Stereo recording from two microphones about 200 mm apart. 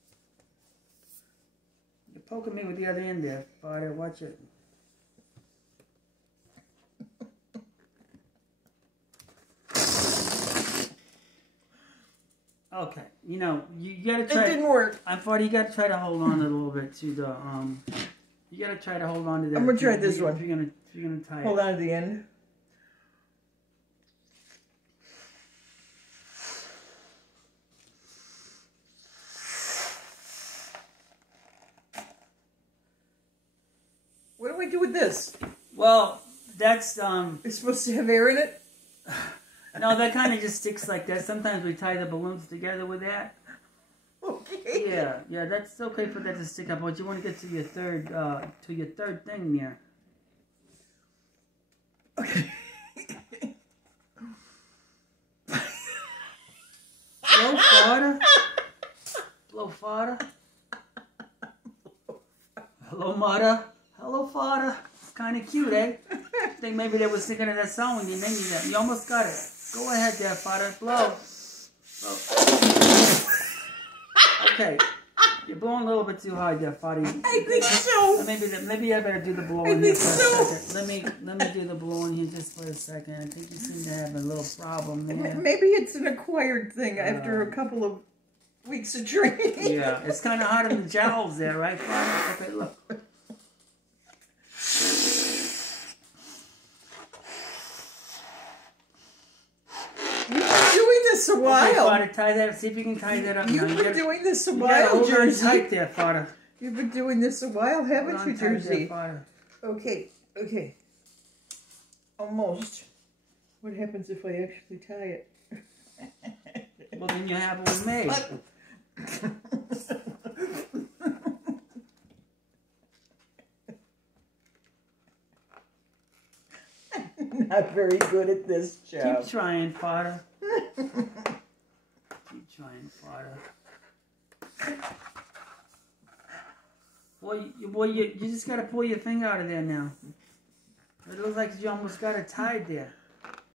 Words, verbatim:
You're poking me with the other end there, Father. Watch it. Okay, you know, you gotta try. It didn't work. I'm Father, you gotta try to hold on a little bit to the, um, you gotta try to hold on to that. I'm gonna try this one. If you're gonna, if you're gonna tie hold it. on to the end. What do we do with this? Well, that's, um... It's supposed to have air in it? No, that kind of just sticks like that. Sometimes we tie the balloons together with that. Okay. Yeah, yeah, that's okay for that to stick up. But you want to get to your third, uh, to your third thing there. Okay. Blow fodder. Blow fodder. Hello, mother. Hello, father. It's kind of cute, eh? I think maybe they were thinking of that song when they made you that. You almost got it. Go ahead there, father. Blow. Blow. Okay. You're blowing a little bit too hard there, father. I think so. Maybe the, maybe I better do the blowing I here for so. a second. Let me let me do the blowing here just for a second. I think you seem to have a little problem there. Maybe it's an acquired thing uh, after a couple of weeks of training. Yeah, it's kind of hard on the jowls there, right, father? Okay, look. A while. Okay, Father, tie that. See if you can tie that up. You've now. been you gotta, doing this a while, Jersey. Tight there, Father. You've been doing this a while, haven't you, Jersey? There, okay, okay. Almost. What happens if I actually tie it? Well, then you have one made. I'm not very good at this job. Keep trying, Father. Keep trying, Father. Well, you, well you, you just got to pull your finger out of there now. It looks like you almost got it tied there.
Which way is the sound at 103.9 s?
15° right (ahead or behind).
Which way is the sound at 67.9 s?
15° right (ahead or behind).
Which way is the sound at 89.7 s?
20° left (ahead or behind).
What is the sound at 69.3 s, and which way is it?
Speech, 15° right (ahead or behind).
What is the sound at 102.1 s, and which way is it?
Speech, 20° left (ahead or behind).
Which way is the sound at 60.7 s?
15° right (ahead or behind).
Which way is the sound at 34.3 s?
15° right (ahead or behind).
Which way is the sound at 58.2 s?
35° right (ahead or behind).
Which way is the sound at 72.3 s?
5° right (ahead or behind).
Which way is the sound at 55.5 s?
15° right (ahead or behind).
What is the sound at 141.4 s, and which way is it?
Speech, 20° left (ahead or behind).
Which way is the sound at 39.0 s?
20° left (ahead or behind).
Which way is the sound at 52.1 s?
15° right (ahead or behind).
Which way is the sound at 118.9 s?
15° right (ahead or behind).